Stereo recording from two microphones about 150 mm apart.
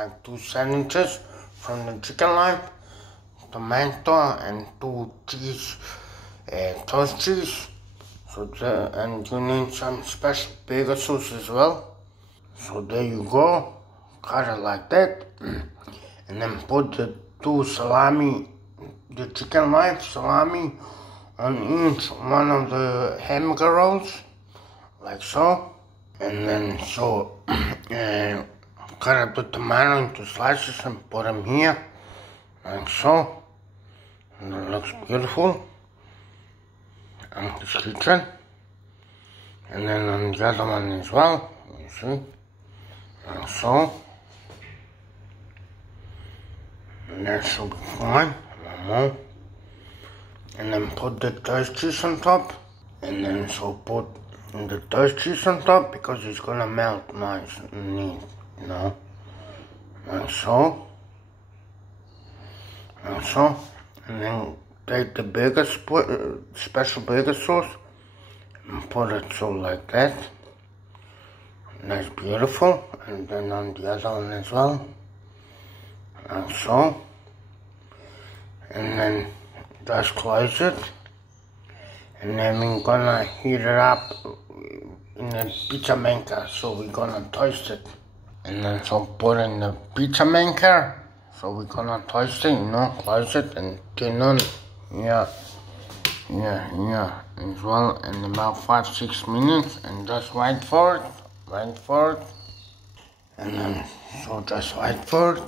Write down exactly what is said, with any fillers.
Like two sandwiches from the Chicken Life, tomato and two cheese, uh, toast cheese. So the, and you need some special burger sauce as well. So there you go, cut it like that, and then put the two salami, the Chicken Life salami on each one of the hamburger rolls, like so. And then so uh, cut up the tomato into slices and put them here, like so. And it looks beautiful. And this kitchen. And then on the other one as well, you see, like so. And that should be fine. One more. And then put the toast cheese on top. And then so put the toast cheese on top because it's gonna melt nice and neat, you know, like so, like so. And then take the burger uh, special burger sauce and put it so like that. And that's beautiful. And then on the other one as well, like so. And then just close it. And then we're gonna heat it up in a pizza maker, so we're gonna toast it. And then so put in the pizza maker, so we're gonna toast it, you know, close it and turn on. Yeah, yeah, yeah, as well, in about five, six minutes, and just wait for it, wait for it. And then so just wait for it.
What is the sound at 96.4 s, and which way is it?
Speech, 10° left (ahead or behind).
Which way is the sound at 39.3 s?
15° left (ahead or behind).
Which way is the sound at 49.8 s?
20° left (ahead or behind).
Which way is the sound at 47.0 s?
15° left (ahead or behind).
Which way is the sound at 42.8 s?
15° left (ahead or behind).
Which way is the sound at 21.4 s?
5° right (ahead or behind).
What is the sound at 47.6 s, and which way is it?
Speech, 15° left (ahead or behind).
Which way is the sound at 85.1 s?
10° left (ahead or behind).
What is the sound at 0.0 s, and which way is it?
Speech, centre (ahead or behind).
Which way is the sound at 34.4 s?
15° left (ahead or behind).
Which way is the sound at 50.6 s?
10° left (ahead or behind).